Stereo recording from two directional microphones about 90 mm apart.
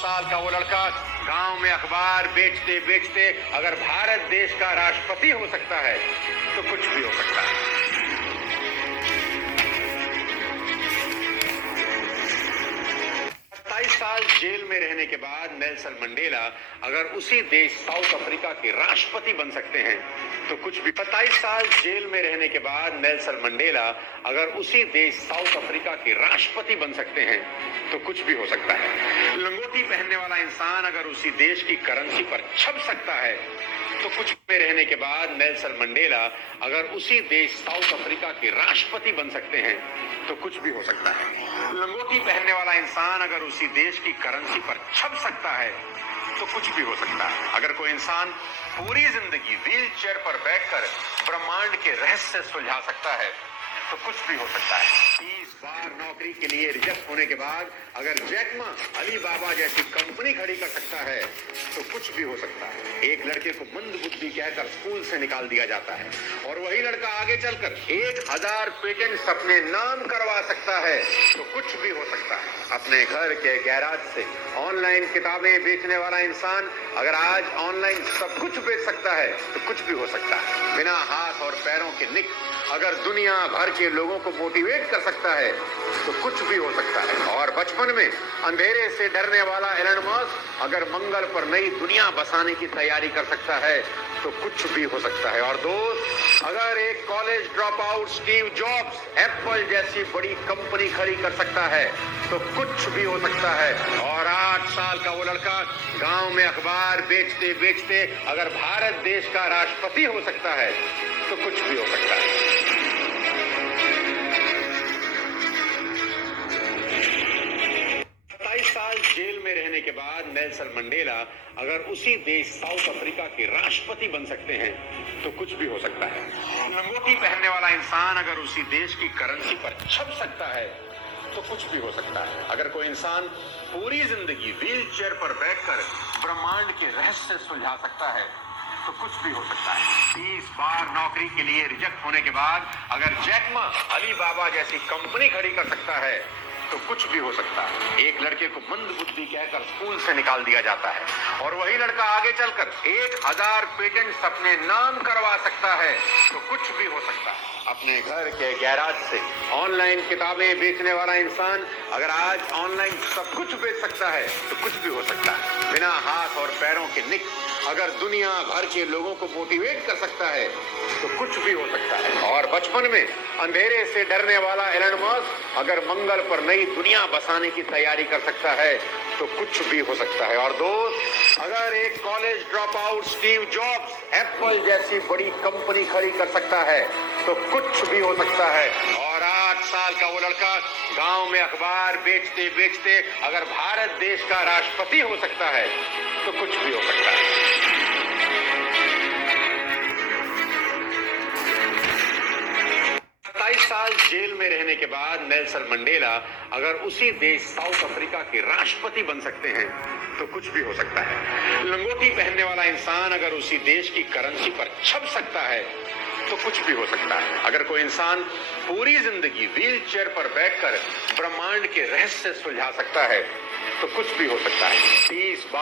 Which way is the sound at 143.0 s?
Centre (ahead or behind).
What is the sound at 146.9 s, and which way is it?
Speech, 60° left (ahead or behind).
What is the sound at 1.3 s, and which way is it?
A man's voice, 35° left (ahead or behind).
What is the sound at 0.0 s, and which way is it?
A man's voice, 70° left (ahead or behind).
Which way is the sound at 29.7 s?
20° left (ahead or behind).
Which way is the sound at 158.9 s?
35° left (ahead or behind).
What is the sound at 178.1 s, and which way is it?
A man's voice, 10° left (ahead or behind).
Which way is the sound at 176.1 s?
10° left (ahead or behind).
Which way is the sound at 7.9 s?
25° left (ahead or behind).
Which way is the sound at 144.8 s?
10° left (ahead or behind).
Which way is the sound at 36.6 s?
45° left (ahead or behind).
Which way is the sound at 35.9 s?
30° left (ahead or behind).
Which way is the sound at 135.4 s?
40° left (ahead or behind).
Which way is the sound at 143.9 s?
15° left (ahead or behind).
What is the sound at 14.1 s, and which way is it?
Cutlery, 55° left (ahead or behind).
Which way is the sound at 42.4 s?
40° left (ahead or behind).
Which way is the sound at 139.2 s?
40° left (ahead or behind).